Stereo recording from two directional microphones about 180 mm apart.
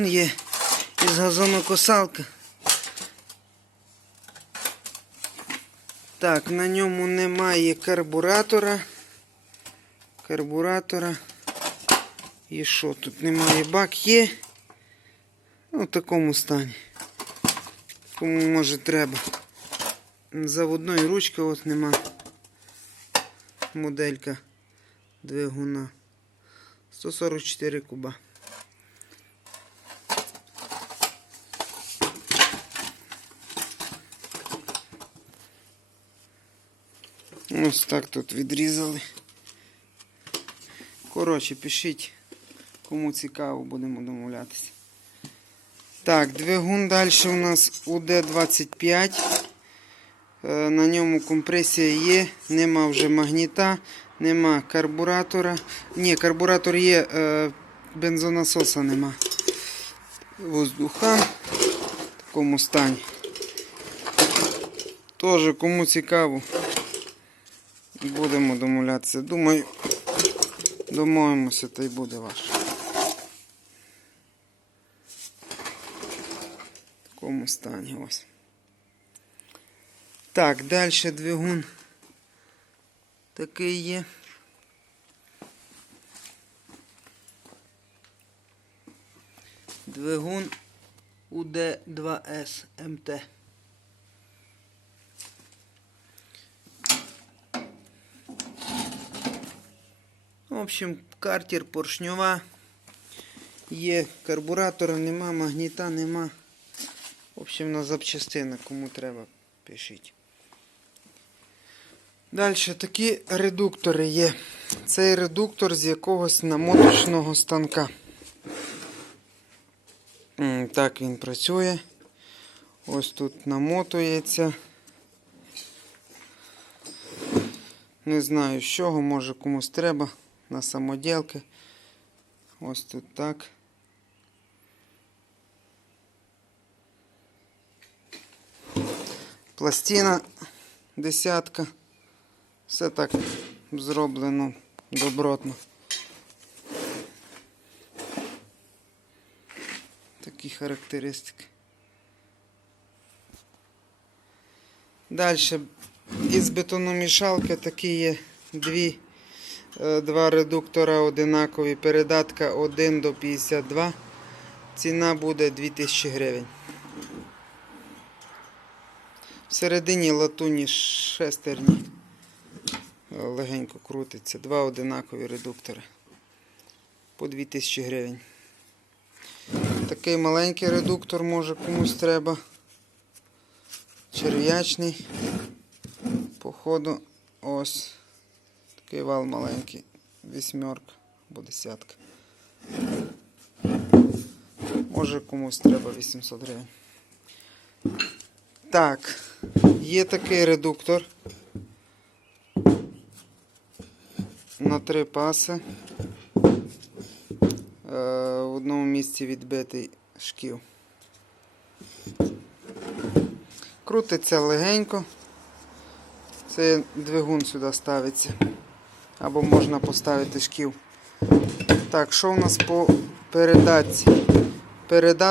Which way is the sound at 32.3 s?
Centre (ahead or behind).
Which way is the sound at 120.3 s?
Centre (ahead or behind).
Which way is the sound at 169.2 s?
5° left (ahead or behind).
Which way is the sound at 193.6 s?
5° left (ahead or behind).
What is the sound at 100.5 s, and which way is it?
Speech, 10° right (ahead or behind).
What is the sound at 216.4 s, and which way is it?
Speech, 10° left (ahead or behind).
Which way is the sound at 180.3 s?
Centre (ahead or behind).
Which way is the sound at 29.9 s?
10° right (ahead or behind).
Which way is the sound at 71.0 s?
5° left (ahead or behind).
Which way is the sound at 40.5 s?
Centre (ahead or behind).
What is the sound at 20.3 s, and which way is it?
Speech, 10° left (ahead or behind).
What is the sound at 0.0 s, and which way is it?
Speech, 5° left (ahead or behind).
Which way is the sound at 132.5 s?
5° left (ahead or behind).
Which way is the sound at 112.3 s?
5° left (ahead or behind).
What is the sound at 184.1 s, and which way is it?
Speech, centre (ahead or behind).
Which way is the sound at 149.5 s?
5° left (ahead or behind).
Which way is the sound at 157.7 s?
Centre (ahead or behind).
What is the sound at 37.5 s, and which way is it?
Speech, 5° left (ahead or behind).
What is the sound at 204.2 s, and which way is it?
Speech, 5° left (ahead or behind).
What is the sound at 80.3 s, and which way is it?
Speech, 15° left (ahead or behind).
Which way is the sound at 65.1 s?
10° left (ahead or behind).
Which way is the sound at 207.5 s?
5° left (ahead or behind).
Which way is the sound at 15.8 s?
5° left (ahead or behind).